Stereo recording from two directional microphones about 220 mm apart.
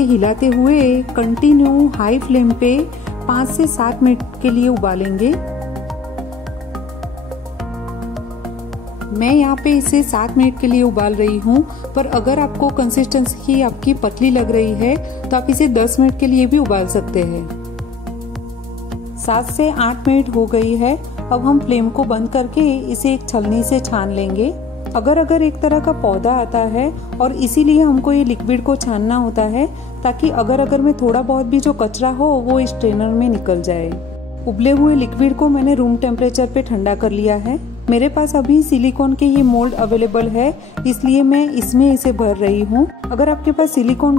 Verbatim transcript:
हिलाते हुए continue high flame पे पाँच से सात मिनट के लिए उबालेंगे। मैं यहाँ पे इसे सात मिनट के लिए उबाल रही हूँ, पर अगर आपको कंसिस्टेंसी आपकी पतली लग रही है तो आप इसे दस मिनट के लिए भी उबाल सकते हैं। सात से आठ मिनट हो गई है। अब हम फ्लेम को बंद करके इसे एक छलनी से छान लेंगे। अगर अगर एक तरह का पौधा आता है और इसीलिए हमको ये लिक्विड को छानना होता है ताकि अगर अगर में थोड़ा बहुत भी जो कचरा हो वो इस स्ट्रेनर में निकल जाए। उबले हुए लिक्विड को मैंने रूम टेम्परेचर पे ठंडा कर लिया है। मेरे पास अभी सिलिकॉन के ये मोल्ड अवेलेबल है, इसलिए मैं इसमें इसे भर रही हूँ। अगर आपके पास सिलिकॉन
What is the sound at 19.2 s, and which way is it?
A woman's voice, 30° left (ahead or behind).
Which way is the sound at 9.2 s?
35° left (ahead or behind).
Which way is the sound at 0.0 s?
35° left (ahead or behind).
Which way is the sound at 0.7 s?
35° left (ahead or behind).